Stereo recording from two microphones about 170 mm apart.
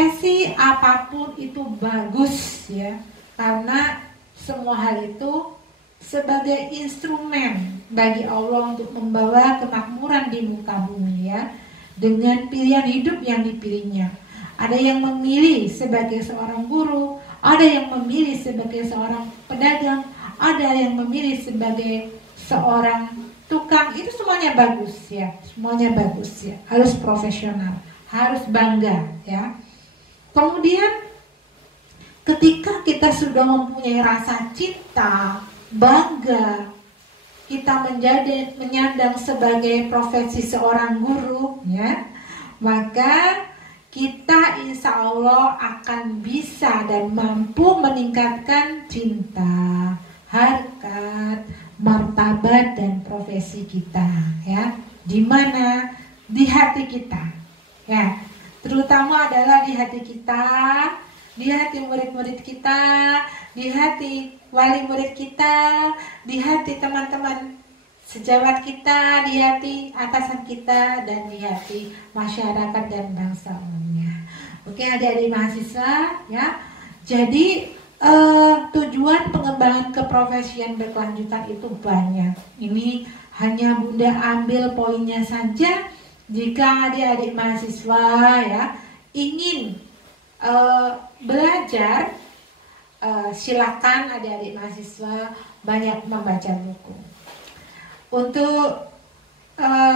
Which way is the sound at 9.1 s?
65° right (ahead or behind).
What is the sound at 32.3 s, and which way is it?
Speech, 60° right (ahead or behind).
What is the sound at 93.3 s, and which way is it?
A woman's voice, 60° right (ahead or behind).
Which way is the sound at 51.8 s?
60° right (ahead or behind).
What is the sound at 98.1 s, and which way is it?
A woman's voice, 60° right (ahead or behind).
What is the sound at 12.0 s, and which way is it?
A woman's voice, 60° right (ahead or behind).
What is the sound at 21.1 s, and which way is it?
Speech, 65° right (ahead or behind).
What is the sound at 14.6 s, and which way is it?
A woman's voice, 60° right (ahead or behind).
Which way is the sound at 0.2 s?
60° right (ahead or behind).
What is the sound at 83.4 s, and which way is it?
A woman's voice, 60° right (ahead or behind).